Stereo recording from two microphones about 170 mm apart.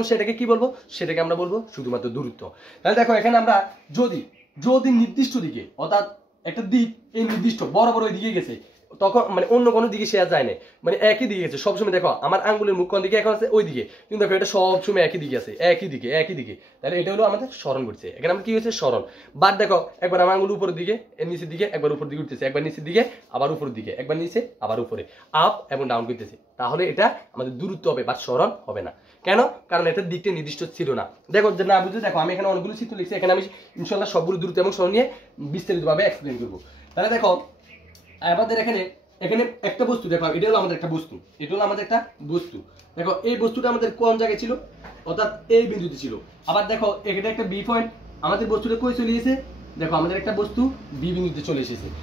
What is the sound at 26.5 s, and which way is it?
Speech, 15° left (ahead or behind).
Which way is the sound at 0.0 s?
15° left (ahead or behind).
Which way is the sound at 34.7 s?
15° left (ahead or behind).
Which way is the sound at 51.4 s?
40° left (ahead or behind).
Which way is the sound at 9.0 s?
10° left (ahead or behind).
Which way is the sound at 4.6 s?
25° left (ahead or behind).